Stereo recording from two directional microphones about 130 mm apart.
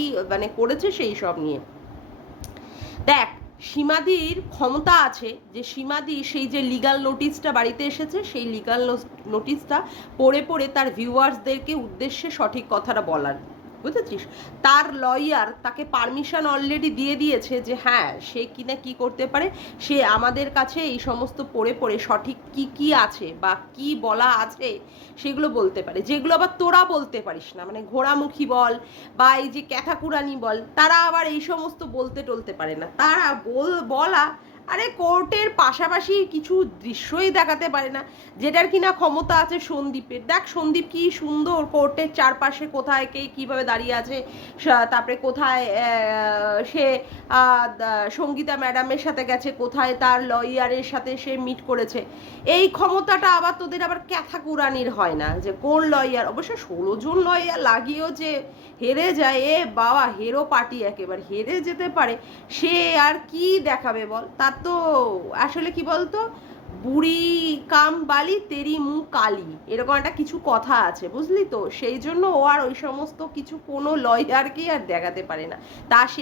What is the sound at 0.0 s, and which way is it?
A woman's voice, 25° left (ahead or behind).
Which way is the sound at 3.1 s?
25° left (ahead or behind).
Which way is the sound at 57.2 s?
30° left (ahead or behind).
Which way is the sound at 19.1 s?
30° left (ahead or behind).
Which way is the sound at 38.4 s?
15° left (ahead or behind).